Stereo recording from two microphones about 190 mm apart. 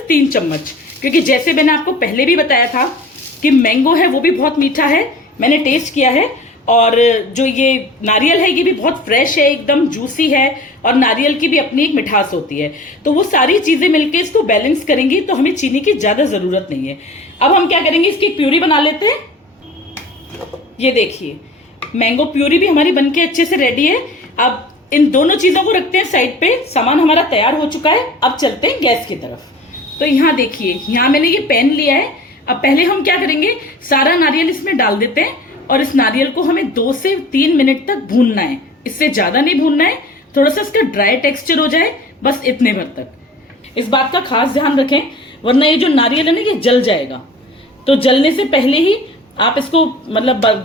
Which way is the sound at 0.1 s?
50° left (ahead or behind).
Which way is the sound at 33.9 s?
50° left (ahead or behind).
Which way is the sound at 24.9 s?
45° left (ahead or behind).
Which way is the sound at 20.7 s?
35° left (ahead or behind).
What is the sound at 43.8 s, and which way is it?
A woman's voice, 25° left (ahead or behind).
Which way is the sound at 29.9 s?
50° left (ahead or behind).